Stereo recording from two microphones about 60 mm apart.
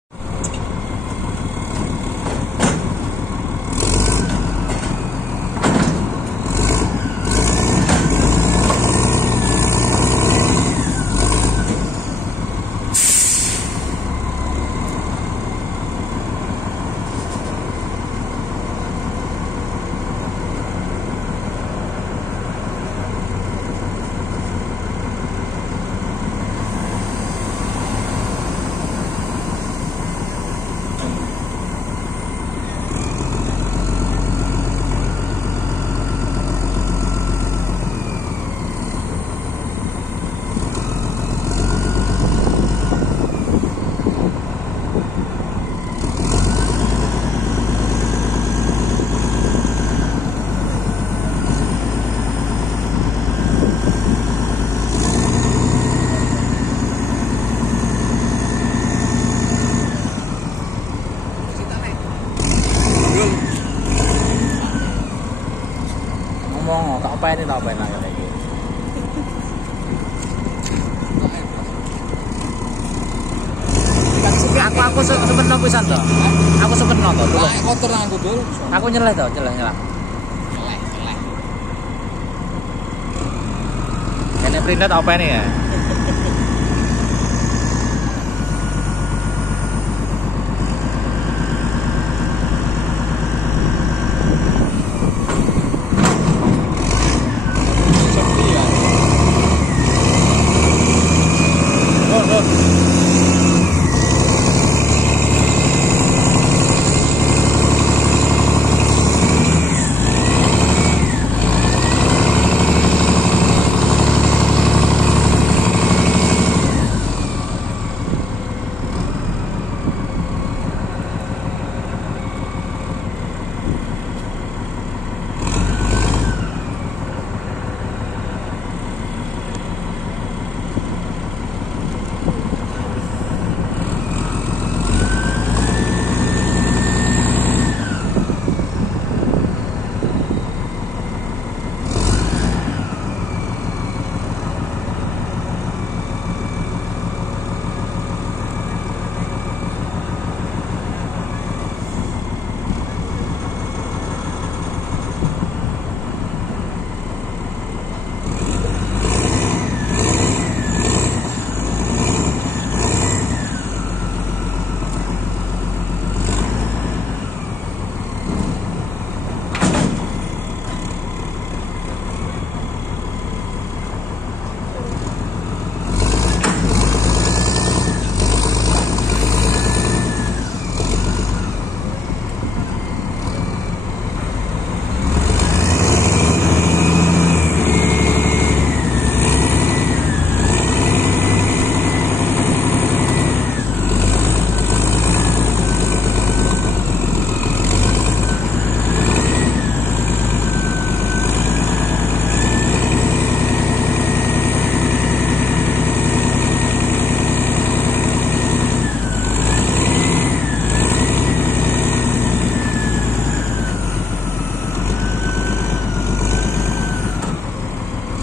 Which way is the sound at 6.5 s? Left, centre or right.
Left.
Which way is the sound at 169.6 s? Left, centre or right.
Centre.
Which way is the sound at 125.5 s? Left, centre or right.
Left.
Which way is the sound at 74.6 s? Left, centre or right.
Right.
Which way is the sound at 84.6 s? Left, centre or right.
Right.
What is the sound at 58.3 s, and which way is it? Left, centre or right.
Vehicle, left.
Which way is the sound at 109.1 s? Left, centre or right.
Left.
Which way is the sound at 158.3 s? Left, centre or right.
Left.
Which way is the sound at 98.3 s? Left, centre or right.
Left.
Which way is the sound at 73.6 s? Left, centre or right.
Left.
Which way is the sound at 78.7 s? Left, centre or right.
Right.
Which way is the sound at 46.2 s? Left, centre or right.
Left.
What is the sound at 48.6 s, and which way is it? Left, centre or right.
Vehicle, left.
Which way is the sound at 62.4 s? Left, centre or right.
Left.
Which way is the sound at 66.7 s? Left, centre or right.
Right.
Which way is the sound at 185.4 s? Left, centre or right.
Left.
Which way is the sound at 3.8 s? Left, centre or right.
Left.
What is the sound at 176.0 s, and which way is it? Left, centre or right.
Vehicle, left.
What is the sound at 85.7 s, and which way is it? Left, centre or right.
Vehicle, left.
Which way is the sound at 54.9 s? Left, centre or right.
Left.